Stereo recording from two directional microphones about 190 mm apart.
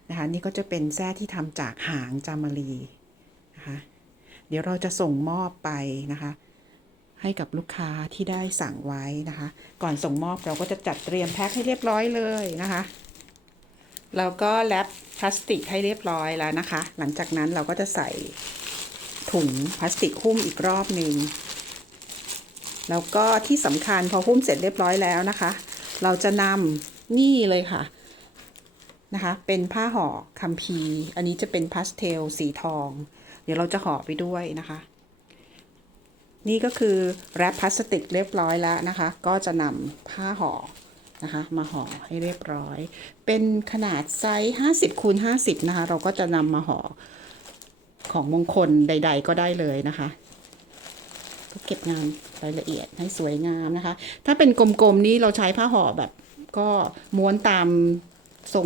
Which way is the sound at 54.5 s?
55° right (ahead or behind).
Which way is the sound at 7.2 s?
35° right (ahead or behind).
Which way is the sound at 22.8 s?
30° right (ahead or behind).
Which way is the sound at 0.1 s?
15° right (ahead or behind).